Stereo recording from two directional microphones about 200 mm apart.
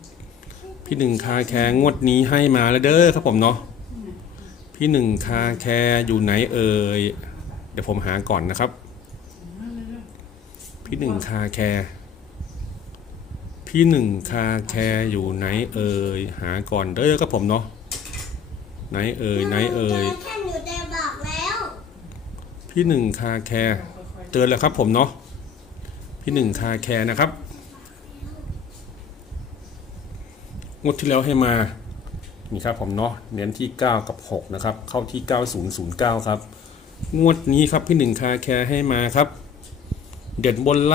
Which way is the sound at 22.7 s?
40° left (ahead or behind).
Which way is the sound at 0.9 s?
40° left (ahead or behind).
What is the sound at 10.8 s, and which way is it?
Speech, 40° left (ahead or behind).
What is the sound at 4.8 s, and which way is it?
Speech, 40° left (ahead or behind).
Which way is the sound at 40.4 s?
35° left (ahead or behind).